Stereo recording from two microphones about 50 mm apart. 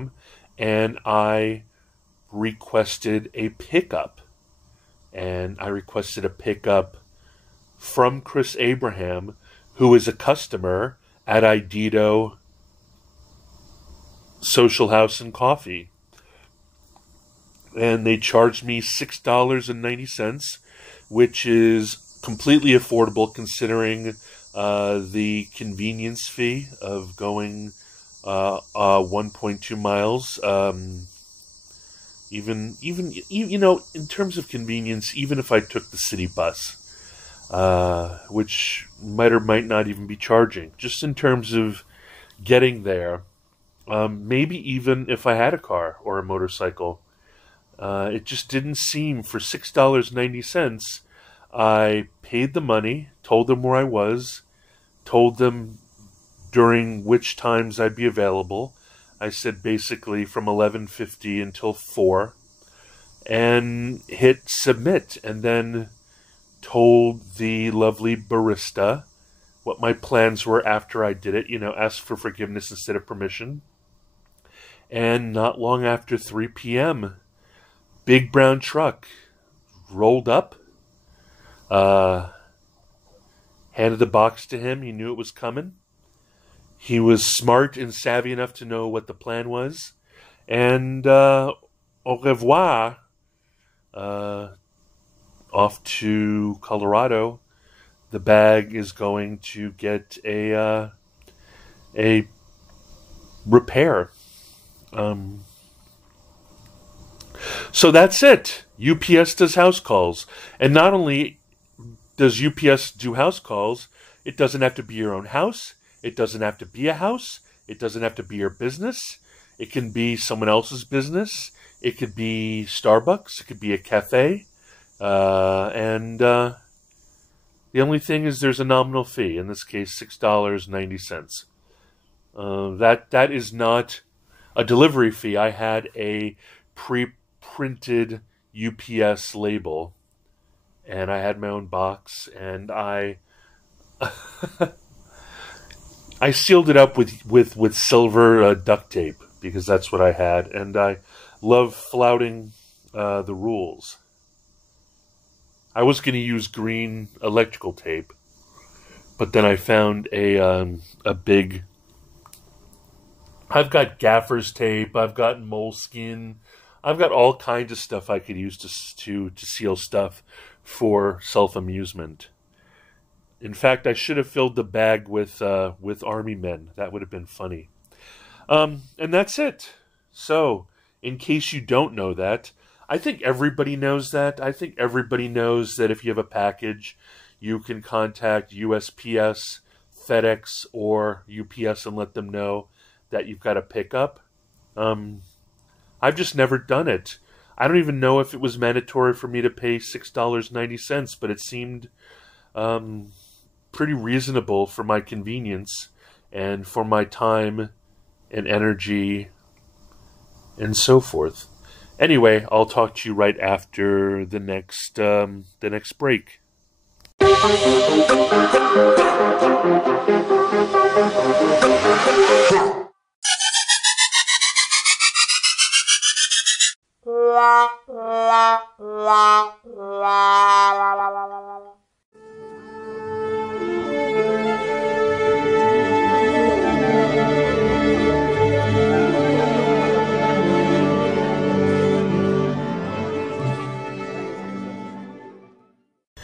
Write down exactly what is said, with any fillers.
and I requested a pickup. And I requested a pickup from Chris Abraham, who is a customer at Ideto Social House and Coffee. And they charged me six dollars and ninety cents, which is completely affordable considering uh, the convenience fee of going uh, uh, one point two miles. Um, even, even you know, in terms of convenience, even if I took the city bus, uh, which might or might not even be charging, just in terms of getting there, um, maybe even if I had a car or a motorcycle, Uh, it just didn't seem, for six dollars and ninety cents, I paid the money, told them where I was, told them during which times I'd be available. I said basically from eleven fifty until four, and hit submit, and then told the lovely barista what my plans were after I did it, you know, asked for forgiveness instead of permission. And not long after three p m, big brown truck rolled up, uh, handed the box to him. He knew it was coming. He was smart and savvy enough to know what the plan was. And uh, au revoir, uh, off to Colorado. The bag is going to get a, uh, a repair. Um... So that's it. U P S does house calls. And not only does U P S do house calls, it doesn't have to be your own house. It doesn't have to be a house. It doesn't have to be your business. It can be someone else's business. It could be Starbucks. It could be a cafe. Uh, and uh, the only thing is there's a nominal fee. In this case, six dollars and ninety cents. Uh, that, that is not a delivery fee. I had a pre printed U P S label, and I had my own box, and I I sealed it up with with with silver uh, duct tape because that's what I had, and I love flouting uh, the rules. I was going to use green electrical tape, but then I found a um, a big. I've got gaffer's tape. I've got moleskin. I've got all kinds of stuff I could use to to to seal stuff for self-amusement. In fact, I should have filled the bag with uh, with army men. That would have been funny. Um, and that's it. So, in case you don't know that, I think everybody knows that. I think everybody knows that if you have a package, you can contact U S P S, FedEx, or U P S and let them know that you've got a pickup. Um... I've just never done it. I don't even know if it was mandatory for me to pay six dollars and ninety cents, but it seemed um, pretty reasonable for my convenience and for my time and energy and so forth. Anyway, I'll talk to you right after the next um, the next break. La la la la la la la la.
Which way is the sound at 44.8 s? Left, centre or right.
Centre.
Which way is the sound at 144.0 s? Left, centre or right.
Centre.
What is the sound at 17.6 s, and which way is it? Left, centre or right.
Speech, centre.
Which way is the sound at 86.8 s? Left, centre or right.
Centre.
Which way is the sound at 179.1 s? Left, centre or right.
Centre.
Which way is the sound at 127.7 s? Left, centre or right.
Centre.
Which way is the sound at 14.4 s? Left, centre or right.
Centre.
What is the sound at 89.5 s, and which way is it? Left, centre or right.
Speech, centre.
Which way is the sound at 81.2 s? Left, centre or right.
Left.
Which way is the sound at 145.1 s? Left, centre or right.
Centre.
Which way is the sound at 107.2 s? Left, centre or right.
Centre.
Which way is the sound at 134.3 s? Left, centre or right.
Centre.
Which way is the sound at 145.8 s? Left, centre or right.
Centre.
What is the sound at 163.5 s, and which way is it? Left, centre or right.
Speech, left.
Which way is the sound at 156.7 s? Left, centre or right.
Left.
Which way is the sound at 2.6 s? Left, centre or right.
Centre.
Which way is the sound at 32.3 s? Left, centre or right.
Left.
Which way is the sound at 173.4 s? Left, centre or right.
Centre.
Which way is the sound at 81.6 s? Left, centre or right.
Centre.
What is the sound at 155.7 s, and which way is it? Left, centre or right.
Speech, centre.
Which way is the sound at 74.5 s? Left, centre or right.
Centre.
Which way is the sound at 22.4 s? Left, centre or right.
Centre.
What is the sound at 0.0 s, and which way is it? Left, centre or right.
Speech, centre.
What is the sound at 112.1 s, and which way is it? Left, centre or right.
Speech, centre.